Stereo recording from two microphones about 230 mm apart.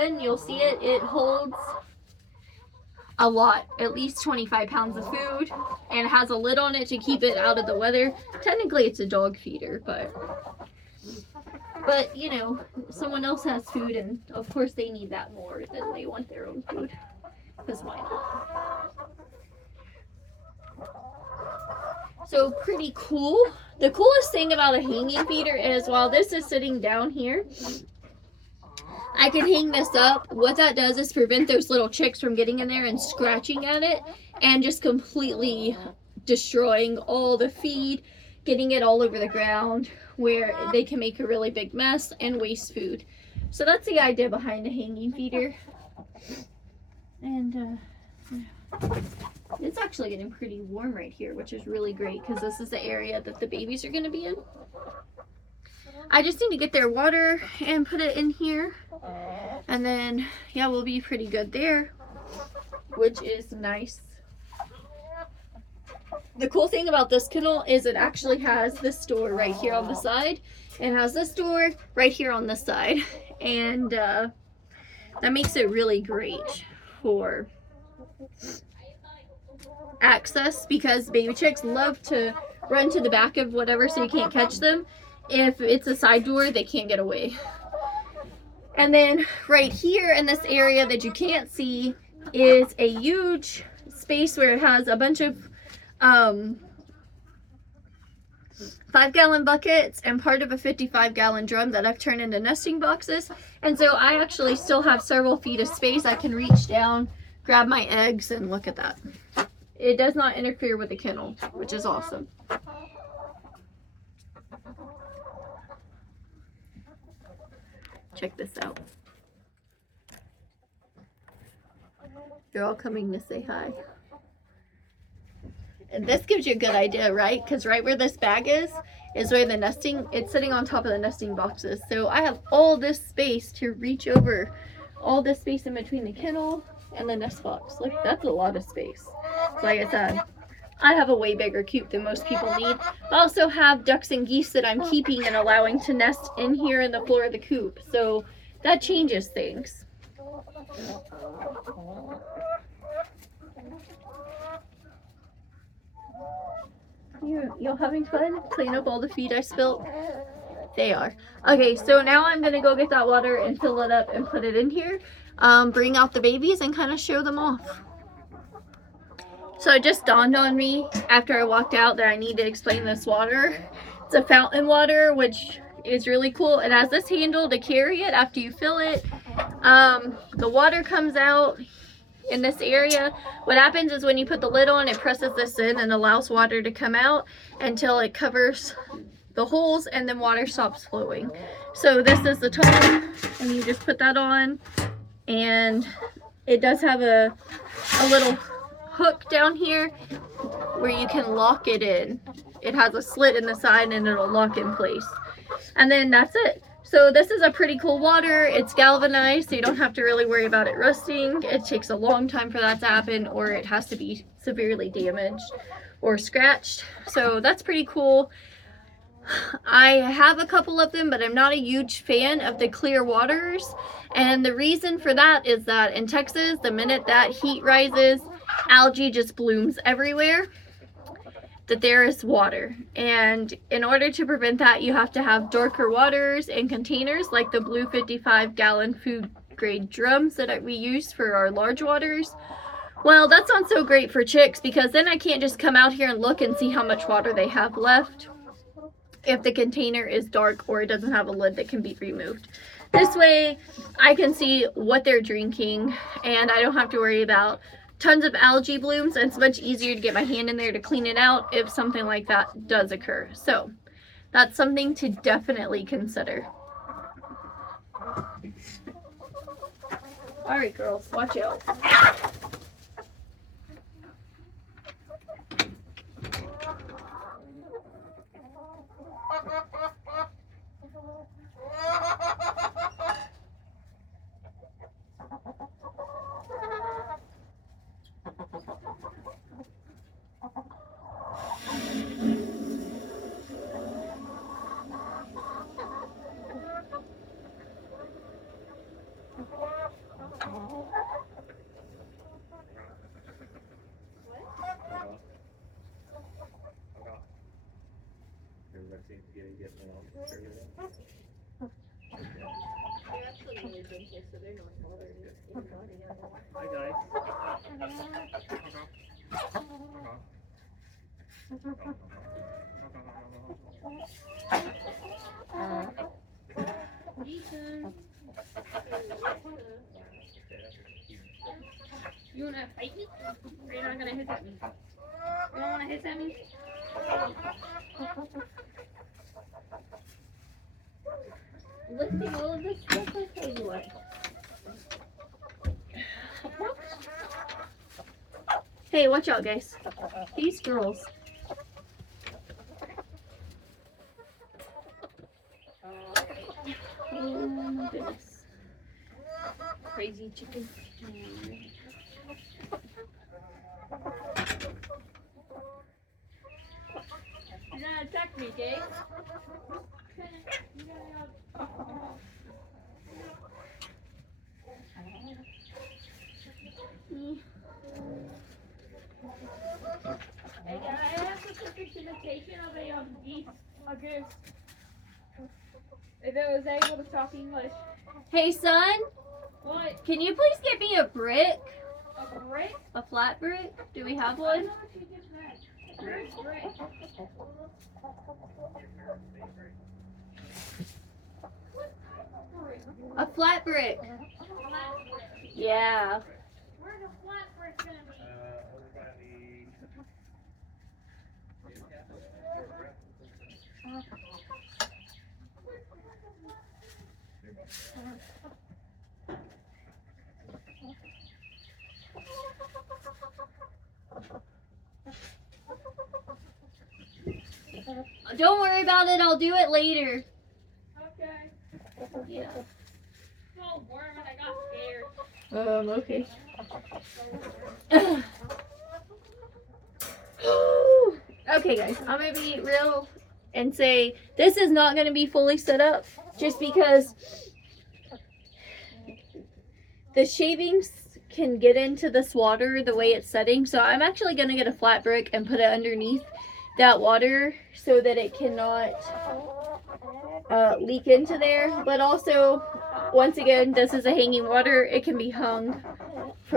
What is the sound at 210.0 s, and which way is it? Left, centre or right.
A woman's voice, centre.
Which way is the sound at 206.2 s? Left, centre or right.
Centre.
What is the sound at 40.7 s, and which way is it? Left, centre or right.
A woman's voice, centre.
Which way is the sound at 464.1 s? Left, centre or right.
Centre.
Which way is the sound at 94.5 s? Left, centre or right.
Centre.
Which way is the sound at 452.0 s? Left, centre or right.
Centre.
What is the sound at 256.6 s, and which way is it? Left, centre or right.
Speech, centre.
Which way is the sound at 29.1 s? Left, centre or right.
Right.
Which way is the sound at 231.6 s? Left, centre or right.
Centre.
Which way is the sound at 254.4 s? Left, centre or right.
Centre.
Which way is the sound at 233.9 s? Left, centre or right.
Centre.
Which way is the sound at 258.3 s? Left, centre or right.
Centre.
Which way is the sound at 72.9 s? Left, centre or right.
Centre.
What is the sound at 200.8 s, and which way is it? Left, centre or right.
A woman's voice, centre.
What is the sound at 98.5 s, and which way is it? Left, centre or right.
A woman's voice, centre.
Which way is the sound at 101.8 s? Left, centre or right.
Left.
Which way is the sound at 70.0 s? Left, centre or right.
Right.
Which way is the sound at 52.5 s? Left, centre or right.
Centre.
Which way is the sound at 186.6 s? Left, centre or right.
Centre.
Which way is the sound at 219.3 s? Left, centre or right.
Centre.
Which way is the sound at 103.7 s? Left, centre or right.
Centre.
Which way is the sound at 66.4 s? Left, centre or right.
Centre.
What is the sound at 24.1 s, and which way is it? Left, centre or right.
A woman's voice, right.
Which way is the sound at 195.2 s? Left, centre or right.
Left.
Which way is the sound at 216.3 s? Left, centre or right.
Centre.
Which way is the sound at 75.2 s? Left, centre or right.
Centre.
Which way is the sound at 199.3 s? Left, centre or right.
Left.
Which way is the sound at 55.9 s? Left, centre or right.
Right.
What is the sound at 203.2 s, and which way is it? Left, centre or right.
A woman's voice, centre.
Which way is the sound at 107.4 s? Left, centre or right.
Right.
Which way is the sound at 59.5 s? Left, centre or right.
Centre.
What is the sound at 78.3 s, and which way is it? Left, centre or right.
Speech, centre.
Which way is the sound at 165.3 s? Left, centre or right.
Centre.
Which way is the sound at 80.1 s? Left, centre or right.
Centre.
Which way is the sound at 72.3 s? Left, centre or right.
Left.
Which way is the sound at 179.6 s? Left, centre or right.
Left.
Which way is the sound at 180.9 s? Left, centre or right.
Centre.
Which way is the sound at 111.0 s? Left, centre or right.
Centre.